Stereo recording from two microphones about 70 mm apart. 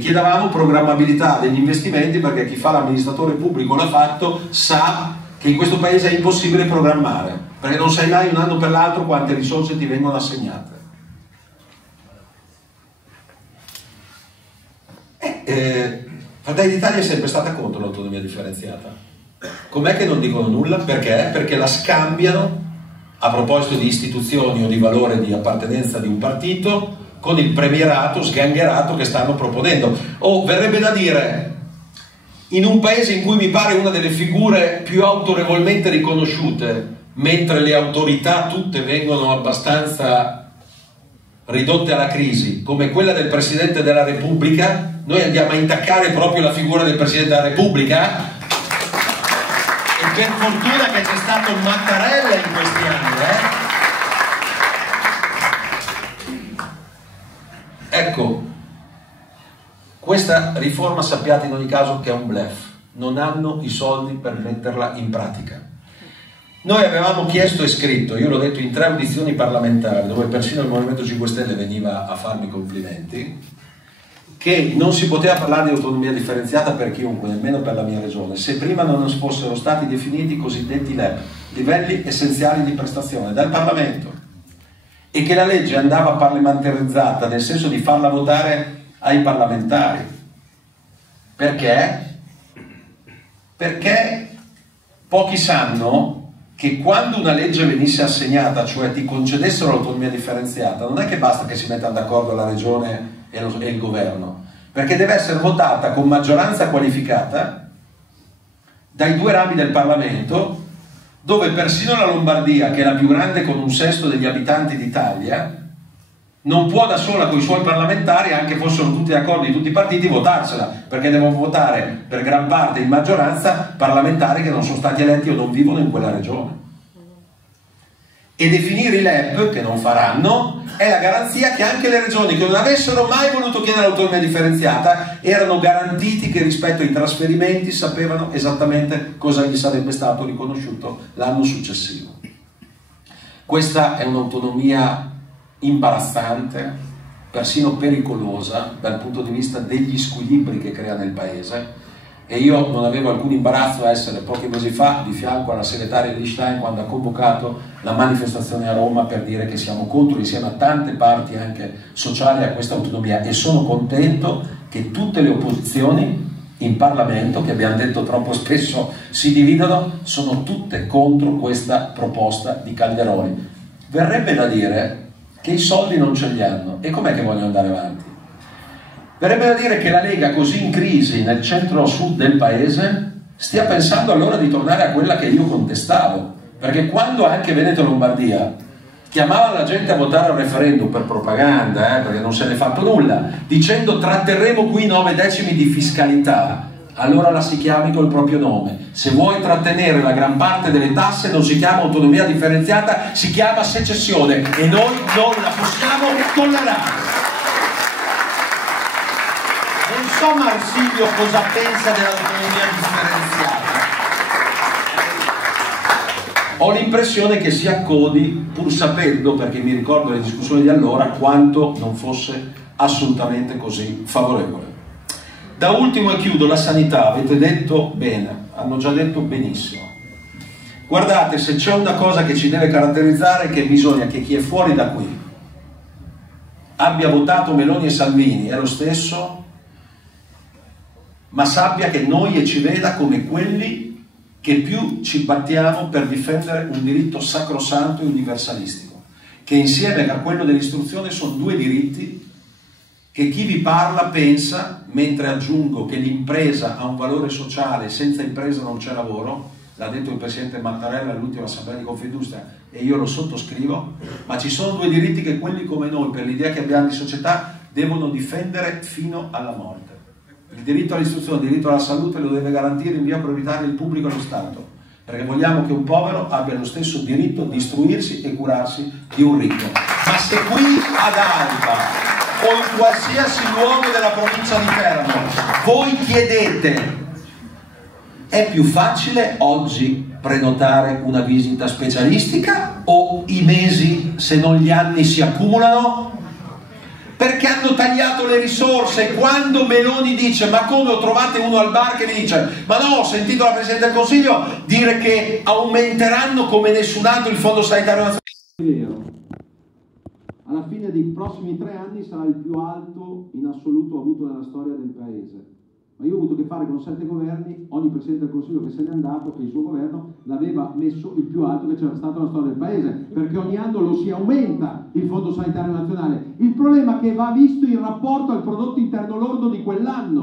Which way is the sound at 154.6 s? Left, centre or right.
Right.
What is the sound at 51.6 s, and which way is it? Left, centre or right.
A man's voice, right.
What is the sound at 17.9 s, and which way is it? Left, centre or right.
A man's voice, right.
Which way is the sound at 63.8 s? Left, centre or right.
Right.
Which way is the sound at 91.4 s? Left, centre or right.
Right.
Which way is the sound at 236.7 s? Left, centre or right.
Right.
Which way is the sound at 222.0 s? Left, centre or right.
Right.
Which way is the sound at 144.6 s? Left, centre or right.
Right.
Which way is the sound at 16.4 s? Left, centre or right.
Right.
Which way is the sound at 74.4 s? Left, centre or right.
Right.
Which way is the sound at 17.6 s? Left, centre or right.
Right.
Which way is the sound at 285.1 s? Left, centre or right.
Right.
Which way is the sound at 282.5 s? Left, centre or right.
Right.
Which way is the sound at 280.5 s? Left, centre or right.
Right.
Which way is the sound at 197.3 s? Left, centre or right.
Right.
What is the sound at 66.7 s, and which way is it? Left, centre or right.
A man's voice, right.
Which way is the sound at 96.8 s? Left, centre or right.
Right.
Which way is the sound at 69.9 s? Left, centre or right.
Right.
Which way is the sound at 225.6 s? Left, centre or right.
Right.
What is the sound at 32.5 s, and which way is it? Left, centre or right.
A man's voice, right.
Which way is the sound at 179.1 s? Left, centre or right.
Right.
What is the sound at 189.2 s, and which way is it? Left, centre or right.
A man's voice, right.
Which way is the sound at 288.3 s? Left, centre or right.
Right.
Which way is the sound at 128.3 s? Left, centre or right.
Right.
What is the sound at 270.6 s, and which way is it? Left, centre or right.
Speech, right.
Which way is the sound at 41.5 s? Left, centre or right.
Right.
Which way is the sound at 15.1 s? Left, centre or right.
Right.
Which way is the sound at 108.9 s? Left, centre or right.
Right.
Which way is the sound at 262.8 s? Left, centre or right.
Right.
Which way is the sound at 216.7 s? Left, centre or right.
Right.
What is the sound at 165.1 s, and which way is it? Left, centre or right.
A man's voice, right.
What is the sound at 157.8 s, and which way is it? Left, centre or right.
A man's voice, right.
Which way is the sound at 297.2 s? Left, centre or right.
Right.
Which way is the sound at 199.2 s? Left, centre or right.
Right.